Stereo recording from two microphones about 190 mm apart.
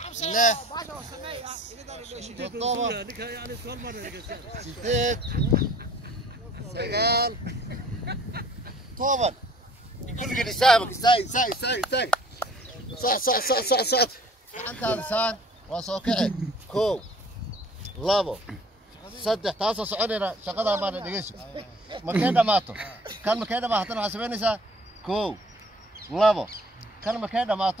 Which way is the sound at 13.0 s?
50° left (ahead or behind).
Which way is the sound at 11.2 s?
45° left (ahead or behind).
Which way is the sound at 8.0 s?
60° right (ahead or behind).